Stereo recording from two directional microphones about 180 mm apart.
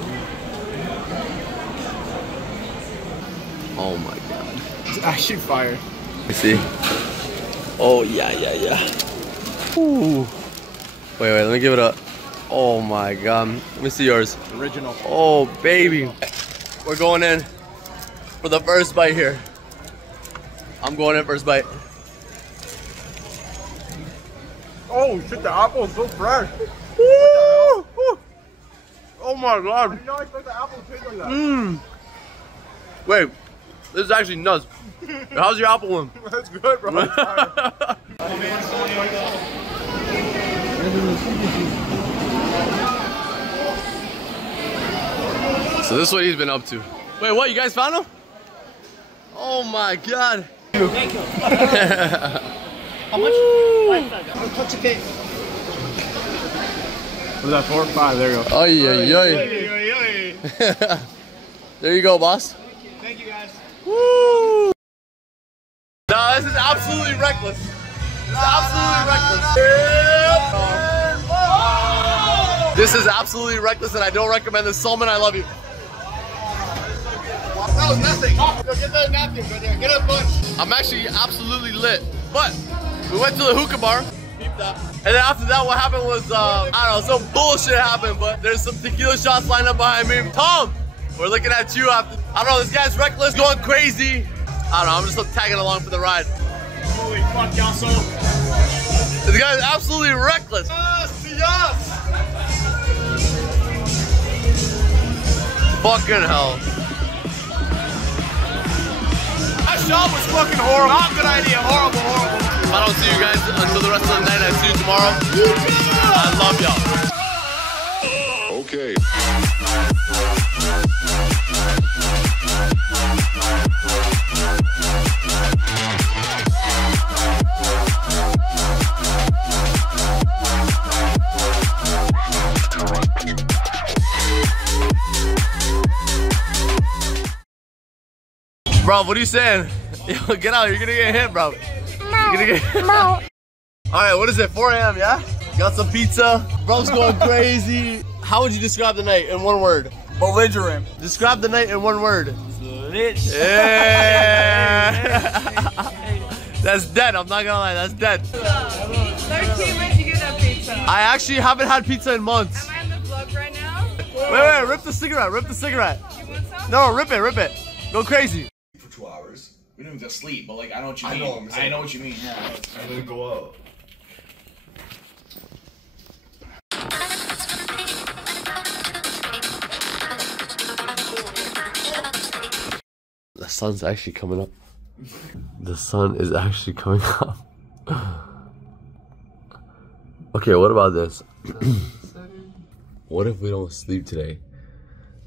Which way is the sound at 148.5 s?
45° left (ahead or behind).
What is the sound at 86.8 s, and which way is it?
Speech, 10° left (ahead or behind).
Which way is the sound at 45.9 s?
10° left (ahead or behind).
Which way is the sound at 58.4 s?
20° left (ahead or behind).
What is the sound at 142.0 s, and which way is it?
Speech, 15° left (ahead or behind).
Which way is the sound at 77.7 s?
45° left (ahead or behind).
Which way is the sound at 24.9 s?
15° left (ahead or behind).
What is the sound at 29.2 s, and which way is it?
Speech, 5° left (ahead or behind).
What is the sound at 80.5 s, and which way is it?
Speech, 20° left (ahead or behind).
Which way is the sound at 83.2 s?
25° left (ahead or behind).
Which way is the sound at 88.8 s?
10° right (ahead or behind).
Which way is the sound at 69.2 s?
30° left (ahead or behind).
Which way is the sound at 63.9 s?
10° left (ahead or behind).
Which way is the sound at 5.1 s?
90° left.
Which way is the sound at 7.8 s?
40° left (ahead or behind).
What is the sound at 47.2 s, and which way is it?
Speech, 35° left (ahead or behind).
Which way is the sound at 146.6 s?
30° right (ahead or behind).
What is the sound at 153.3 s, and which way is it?
Sheep, centre (ahead or behind).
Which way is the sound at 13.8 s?
5° left (ahead or behind).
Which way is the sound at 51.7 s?
Centre (ahead or behind).